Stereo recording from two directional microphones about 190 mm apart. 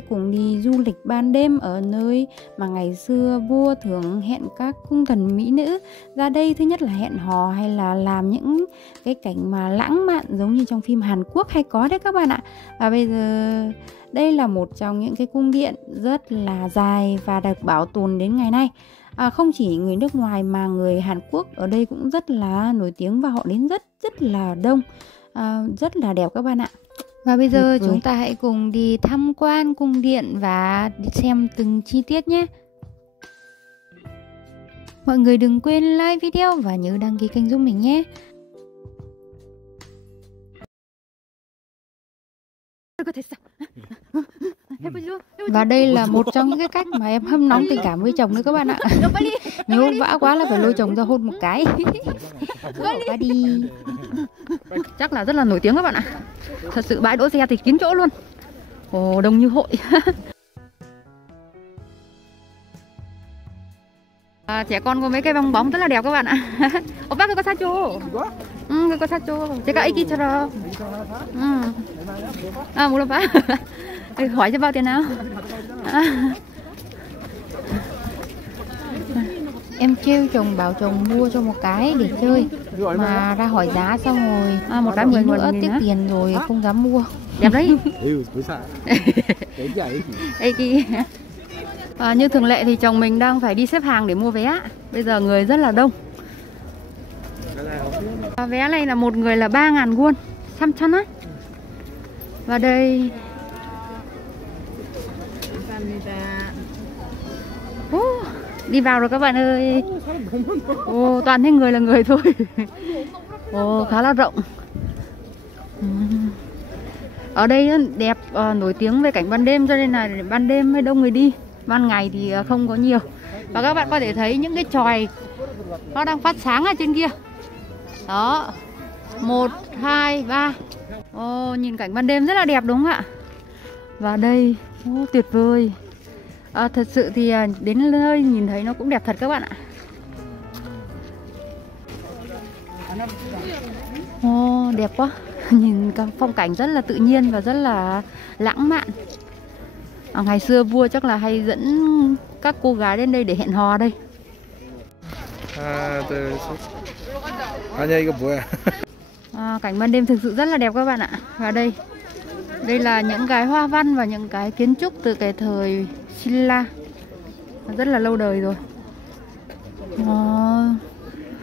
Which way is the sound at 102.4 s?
10° left (ahead or behind).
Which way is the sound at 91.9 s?
20° left (ahead or behind).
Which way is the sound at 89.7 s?
25° right (ahead or behind).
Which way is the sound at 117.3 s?
10° left (ahead or behind).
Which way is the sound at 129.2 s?
5° left (ahead or behind).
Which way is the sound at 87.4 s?
Centre (ahead or behind).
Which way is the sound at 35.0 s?
45° left (ahead or behind).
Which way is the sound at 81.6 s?
45° left (ahead or behind).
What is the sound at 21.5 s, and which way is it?
Speech, 35° left (ahead or behind).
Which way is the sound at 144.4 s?
10° left (ahead or behind).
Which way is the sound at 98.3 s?
5° right (ahead or behind).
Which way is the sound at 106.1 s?
60° right (ahead or behind).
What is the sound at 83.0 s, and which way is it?
Speech, 45° left (ahead or behind).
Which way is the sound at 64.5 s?
5° right (ahead or behind).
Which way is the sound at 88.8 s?
Centre (ahead or behind).